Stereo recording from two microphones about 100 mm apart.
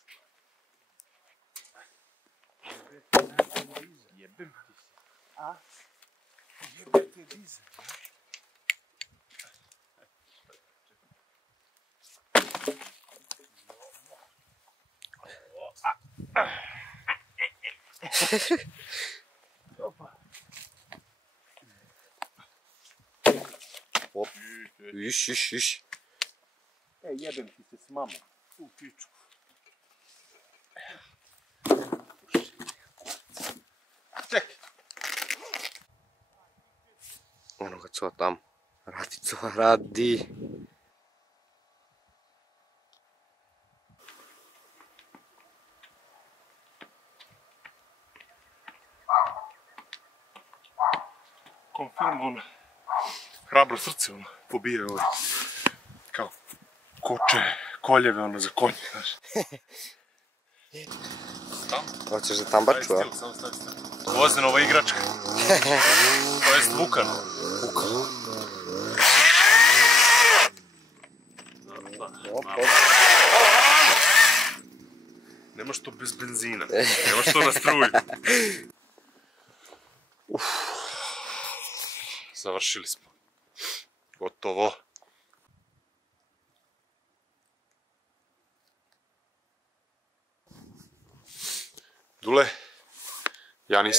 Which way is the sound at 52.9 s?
Centre (ahead or behind).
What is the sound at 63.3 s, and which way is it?
Speech, 35° right (ahead or behind).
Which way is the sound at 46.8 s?
5° left (ahead or behind).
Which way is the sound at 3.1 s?
20° left (ahead or behind).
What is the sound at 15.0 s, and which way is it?
Dog, centre (ahead or behind).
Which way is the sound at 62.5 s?
Centre (ahead or behind).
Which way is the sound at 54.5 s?
5° left (ahead or behind).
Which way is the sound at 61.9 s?
35° right (ahead or behind).